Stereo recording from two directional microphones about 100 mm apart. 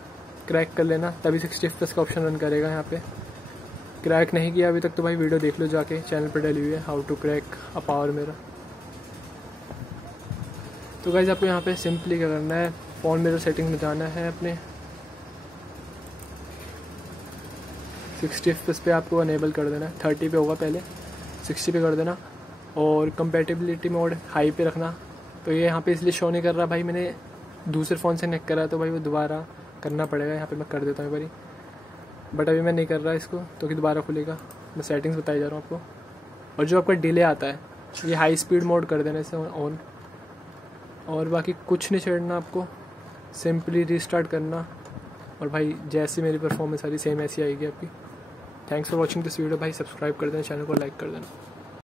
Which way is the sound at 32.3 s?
20° left (ahead or behind).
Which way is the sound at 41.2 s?
Centre (ahead or behind).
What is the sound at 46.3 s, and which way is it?
Speech, 15° left (ahead or behind).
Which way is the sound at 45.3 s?
5° left (ahead or behind).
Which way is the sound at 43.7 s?
Centre (ahead or behind).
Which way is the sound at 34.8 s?
5° left (ahead or behind).